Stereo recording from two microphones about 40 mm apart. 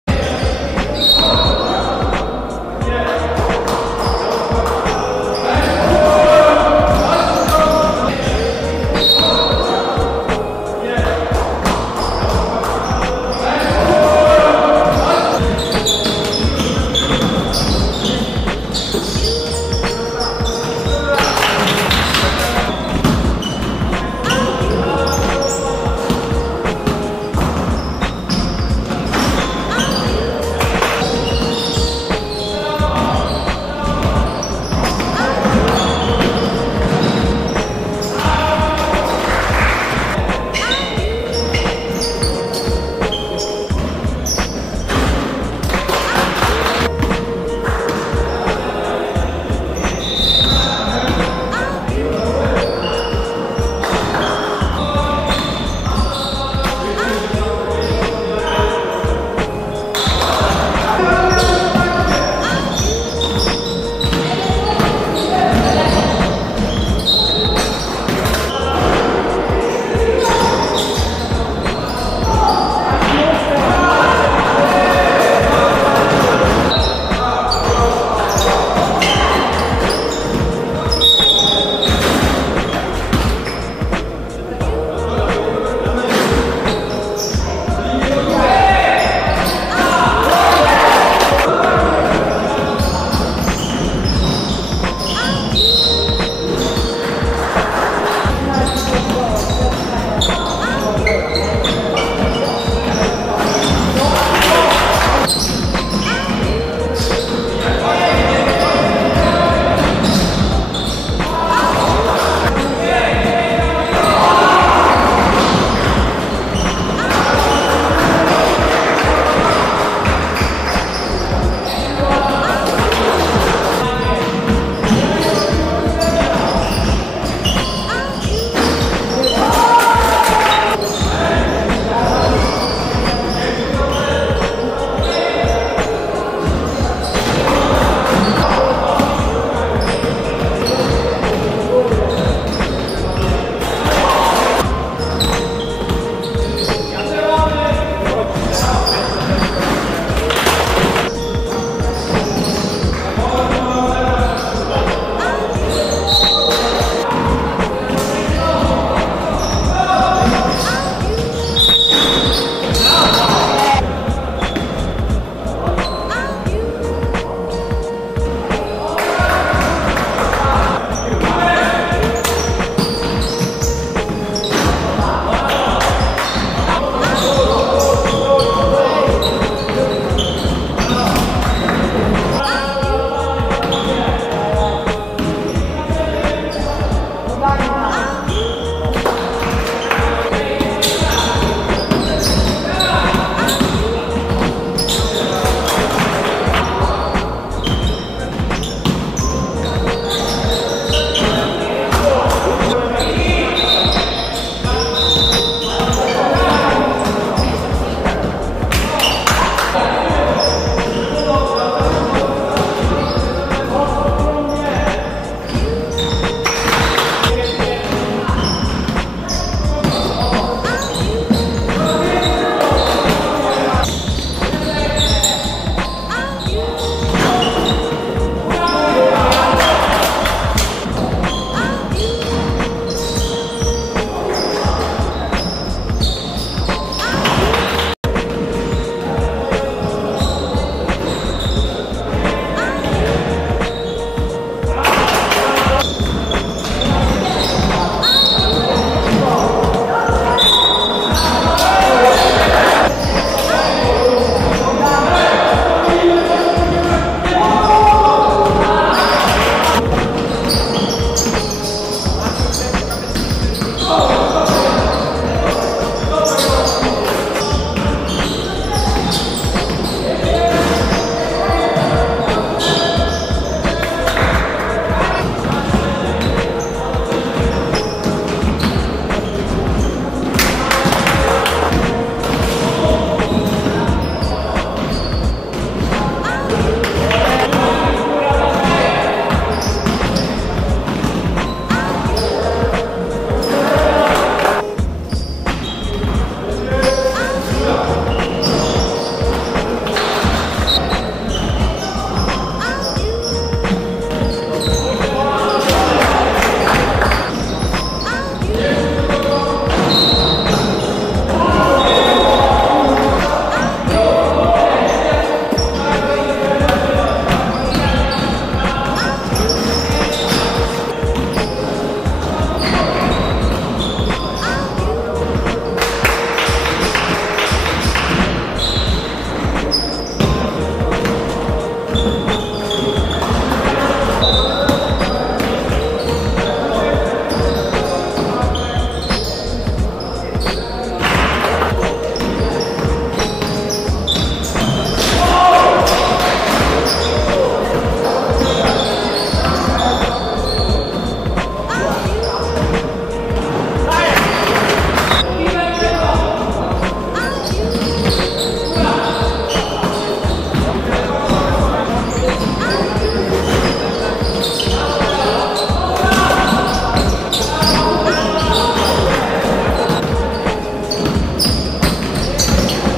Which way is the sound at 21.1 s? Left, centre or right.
Centre.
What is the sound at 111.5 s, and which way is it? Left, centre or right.
Basketball bounce, centre.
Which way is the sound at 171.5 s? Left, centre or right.
Centre.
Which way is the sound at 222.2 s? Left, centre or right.
Centre.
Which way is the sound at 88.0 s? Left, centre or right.
Centre.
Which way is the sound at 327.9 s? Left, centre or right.
Centre.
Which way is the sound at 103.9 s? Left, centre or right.
Centre.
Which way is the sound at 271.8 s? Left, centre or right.
Centre.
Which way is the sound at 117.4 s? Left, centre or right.
Centre.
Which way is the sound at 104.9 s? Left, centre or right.
Centre.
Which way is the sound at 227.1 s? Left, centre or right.
Centre.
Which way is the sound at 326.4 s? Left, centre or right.
Centre.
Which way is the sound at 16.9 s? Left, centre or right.
Centre.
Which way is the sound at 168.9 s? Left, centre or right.
Centre.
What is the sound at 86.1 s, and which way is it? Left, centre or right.
Music, centre.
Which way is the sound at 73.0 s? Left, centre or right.
Centre.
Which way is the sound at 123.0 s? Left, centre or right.
Centre.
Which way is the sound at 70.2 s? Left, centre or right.
Centre.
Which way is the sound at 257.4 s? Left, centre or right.
Centre.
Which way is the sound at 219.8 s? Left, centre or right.
Centre.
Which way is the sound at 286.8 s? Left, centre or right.
Centre.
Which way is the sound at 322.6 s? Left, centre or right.
Centre.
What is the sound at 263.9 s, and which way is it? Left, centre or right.
Basketball bounce, centre.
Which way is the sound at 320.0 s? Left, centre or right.
Centre.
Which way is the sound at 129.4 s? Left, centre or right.
Centre.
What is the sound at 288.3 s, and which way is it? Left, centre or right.
Basketball bounce, centre.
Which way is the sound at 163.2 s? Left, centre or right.
Centre.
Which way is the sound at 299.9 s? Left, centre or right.
Centre.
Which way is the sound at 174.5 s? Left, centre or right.
Centre.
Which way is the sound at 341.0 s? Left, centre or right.
Centre.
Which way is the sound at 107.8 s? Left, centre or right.
Centre.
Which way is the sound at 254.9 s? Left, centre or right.
Centre.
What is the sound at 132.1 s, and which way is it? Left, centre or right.
Basketball bounce, centre.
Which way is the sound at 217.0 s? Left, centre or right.
Right.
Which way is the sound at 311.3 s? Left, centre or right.
Centre.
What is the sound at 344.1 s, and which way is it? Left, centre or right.
Basketball bounce, centre.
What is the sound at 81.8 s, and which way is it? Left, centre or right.
Basketball bounce, centre.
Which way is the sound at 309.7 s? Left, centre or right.
Centre.